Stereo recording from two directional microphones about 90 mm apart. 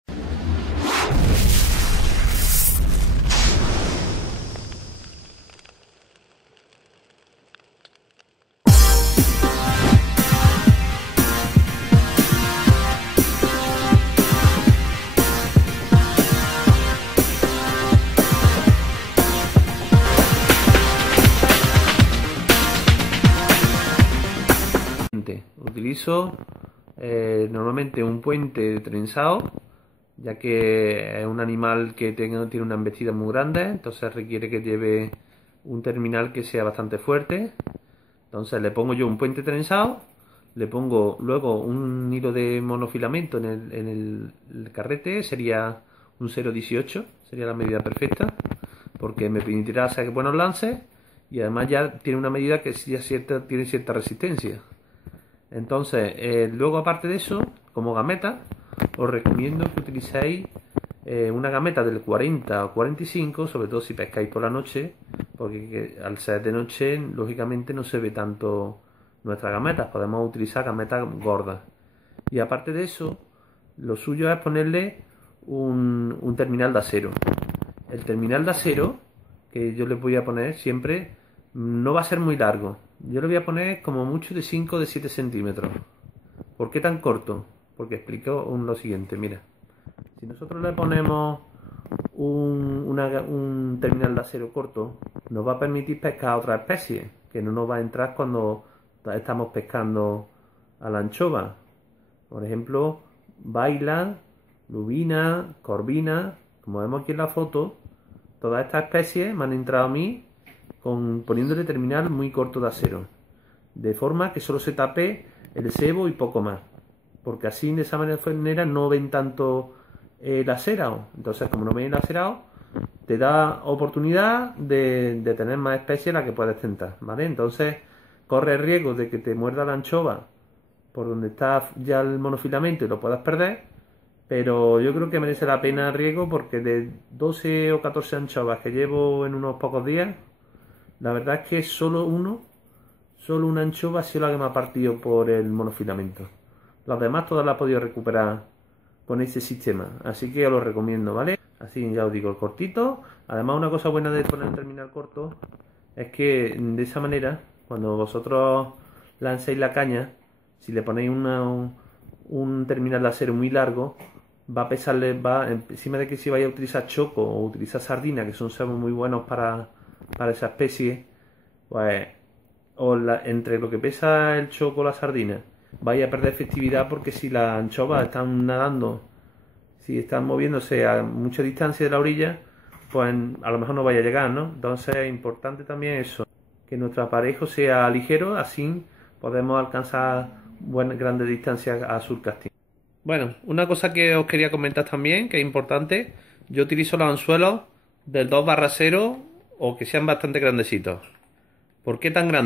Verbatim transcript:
Utilizo eh, normalmente un puente trenzado, ya que es un animal que tenga, tiene una embestida muy grande, entonces requiere que lleve un terminal que sea bastante fuerte. Entonces le pongo yo un puente trenzado, le pongo luego un hilo de monofilamento en el, en el, el carrete, sería un cero dieciocho, sería la medida perfecta, porque me permitirá hacer buenos lances y además ya tiene una medida que ya cierta, tiene cierta resistencia. Entonces, eh, luego aparte de eso, como gameta, os recomiendo que utilicéis eh, una gameta del cuarenta o cuarenta y cinco, sobre todo si pescáis por la noche, porque que, al ser de noche, lógicamente no se ve tanto nuestras gametas, podemos utilizar gametas gordas. Y aparte de eso, lo suyo es ponerle un, un terminal de acero. El terminal de acero, que yo les voy a poner siempre, no va a ser muy largo. Yo le voy a poner como mucho de cinco o de siete centímetros. ¿Por qué tan corto? Porque explico lo siguiente, mira. Si nosotros le ponemos un, una, un terminal de acero corto, nos va a permitir pescar otra especie, que no nos va a entrar cuando estamos pescando a la anchova. Por ejemplo, baila, lubina, corvina, como vemos aquí en la foto, todas estas especies me han entrado a mí con, poniéndole terminal muy corto de acero, de forma que solo se tape el cebo y poco más, porque así de esa manera no ven tanto el acerado. Entonces, como no ven el acerado, te da oportunidad de, de tener más especies en las que puedes tentar, ¿vale? Entonces corre el riesgo de que te muerda la anchova por donde está ya el monofilamento y lo puedas perder, pero yo creo que merece la pena el riesgo, porque de doce o catorce anchovas que llevo en unos pocos días, la verdad es que solo uno, solo una anchova ha sido la que me ha partido por el monofilamento. Las demás todas las he podido recuperar con este sistema, así que os lo recomiendo, ¿vale? Así ya os digo, el cortito. Además, una cosa buena de poner el terminal corto es que de esa manera, cuando vosotros lancéis la caña, si le ponéis una, un, un terminal de acero muy largo, va a pesarle, va encima de que si vais a utilizar choco o utilizar sardina, que son cebos muy buenos para, para esa especie, pues o la, entre lo que pesa el choco o la sardina, vais a perder efectividad, porque si las anchovas están nadando, si están moviéndose a mucha distancia de la orilla, pues a lo mejor no vaya a llegar, ¿no? Entonces es importante también eso, que nuestro aparejo sea ligero, así podemos alcanzar buenas, grandes distancias a surcasting. Bueno, una cosa que os quería comentar también, que es importante, yo utilizo los anzuelos del dos barra cero o que sean bastante grandecitos. ¿Por qué tan grandes?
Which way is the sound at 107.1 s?
25° left (ahead or behind).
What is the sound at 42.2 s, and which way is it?
Speech, 15° left (ahead or behind).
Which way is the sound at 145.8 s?
45° left (ahead or behind).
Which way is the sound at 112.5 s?
30° left (ahead or behind).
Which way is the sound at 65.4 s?
40° left (ahead or behind).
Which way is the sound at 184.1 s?
25° left (ahead or behind).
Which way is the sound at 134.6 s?
35° left (ahead or behind).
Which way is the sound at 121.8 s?
35° left (ahead or behind).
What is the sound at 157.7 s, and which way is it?
Speech, 35° left (ahead or behind).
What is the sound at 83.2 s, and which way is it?
Speech, 40° left (ahead or behind).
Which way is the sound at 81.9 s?
20° left (ahead or behind).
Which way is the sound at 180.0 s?
30° left (ahead or behind).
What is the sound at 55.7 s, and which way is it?
Speech, 15° left (ahead or behind).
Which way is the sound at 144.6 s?
40° left (ahead or behind).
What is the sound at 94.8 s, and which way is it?
Speech, centre (ahead or behind).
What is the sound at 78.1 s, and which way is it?
Speech, 20° left (ahead or behind).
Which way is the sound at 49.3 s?
30° left (ahead or behind).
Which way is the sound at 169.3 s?
30° left (ahead or behind).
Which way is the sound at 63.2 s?
Centre (ahead or behind).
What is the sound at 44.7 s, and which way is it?
Speech, 15° left (ahead or behind).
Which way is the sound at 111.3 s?
30° left (ahead or behind).